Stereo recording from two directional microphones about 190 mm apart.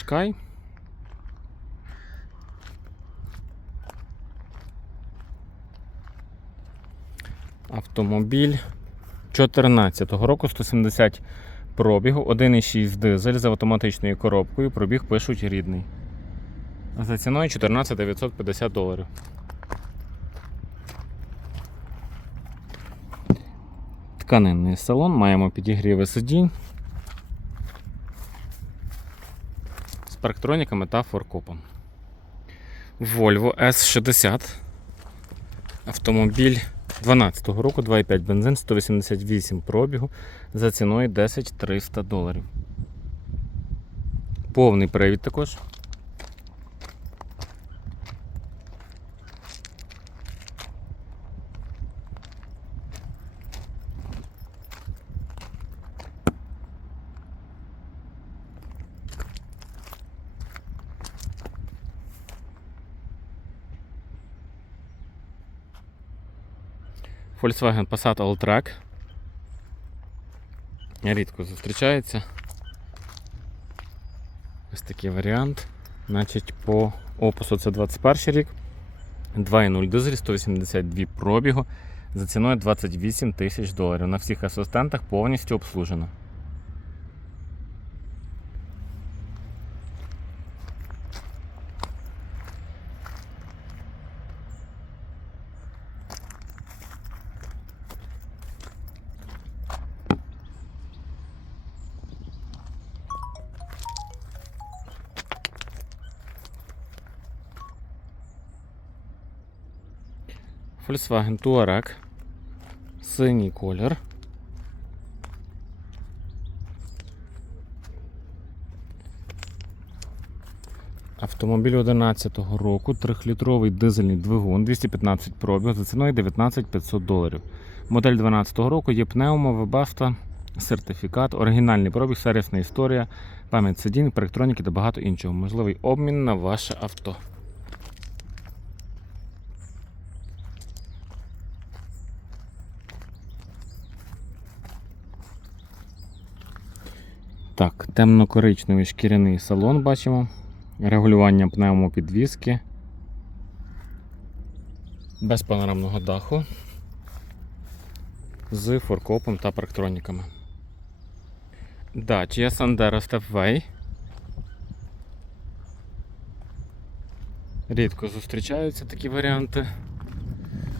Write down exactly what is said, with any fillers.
Кай. Автомобіль чотирнадцятого року, сто сімдесят пробігу, один і шість дизель з автоматичною коробкою, пробіг пишуть рідний. За ціною чотирнадцять тисяч дев'ятсот п'ятдесят доларів. Тканинний салон, маємо підігріви сидінь з парктроніками та форкопом. Volvo ес шістдесят. Автомобіль дванадцятого року, два і п'ять бензин, сто вісімдесят вісім пробігу, за ціною десять тисяч триста доларів. Повний привід також. Volkswagen Passat Alltrack. Рідко зустрічається. Ось такий варіант. Значить, по опису це двадцять перший рік. два і нуль дизель, сто вісімдесят два пробігу. За ціною двадцять вісім тисяч доларів. На всіх асистентах повністю обслужено. Volkswagen Touareg, синій колір. Автомобіль одинадцятого року, трьохлітровий дизельний двигун, двісті п'ятнадцять пробіг, за ціною дев'ятнадцять тисяч п'ятсот доларів. Модель дванадцятого року, є пневмо, вебаста, сертифікат, оригінальний пробіг, сервісна історія, пам'ять сидінь, парктроніки та багато іншого. Можливий обмін на ваше авто. Так, темно-коричневий шкіряний салон бачимо, регулювання пневмопідвіски, без панорамного даху, з форкопом та парктроніками. Dacia Sandero Stepway. Рідко зустрічаються такі варіанти.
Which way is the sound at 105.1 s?
Centre (ahead or behind).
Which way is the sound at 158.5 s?
20° left (ahead or behind).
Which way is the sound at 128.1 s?
5° left (ahead or behind).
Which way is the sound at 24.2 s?
5° right (ahead or behind).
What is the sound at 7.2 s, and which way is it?
Speech, centre (ahead or behind).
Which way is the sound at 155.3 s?
35° left (ahead or behind).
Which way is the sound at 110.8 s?
5° left (ahead or behind).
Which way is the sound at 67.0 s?
5° left (ahead or behind).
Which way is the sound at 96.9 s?
Centre (ahead or behind).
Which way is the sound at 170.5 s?
20° left (ahead or behind).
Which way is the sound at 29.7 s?
Centre (ahead or behind).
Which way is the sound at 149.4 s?
Centre (ahead or behind).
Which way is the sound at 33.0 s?
Centre (ahead or behind).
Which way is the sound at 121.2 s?
15° left (ahead or behind).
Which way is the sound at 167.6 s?
Centre (ahead or behind).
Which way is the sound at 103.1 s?
5° left (ahead or behind).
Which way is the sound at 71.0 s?
5° left (ahead or behind).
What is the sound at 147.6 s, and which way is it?
Speech, 15° left (ahead or behind).